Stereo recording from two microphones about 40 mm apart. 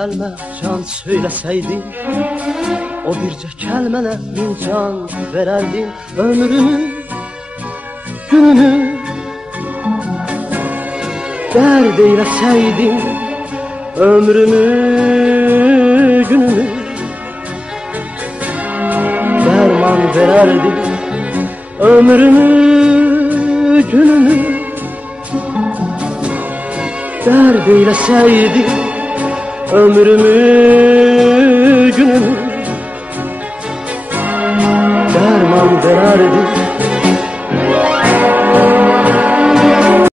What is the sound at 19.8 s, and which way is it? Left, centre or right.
Speech, right.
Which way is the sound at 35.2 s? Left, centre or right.
Centre.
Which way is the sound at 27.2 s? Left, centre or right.
Right.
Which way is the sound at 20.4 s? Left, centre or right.
Right.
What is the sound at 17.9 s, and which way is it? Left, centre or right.
Music, right.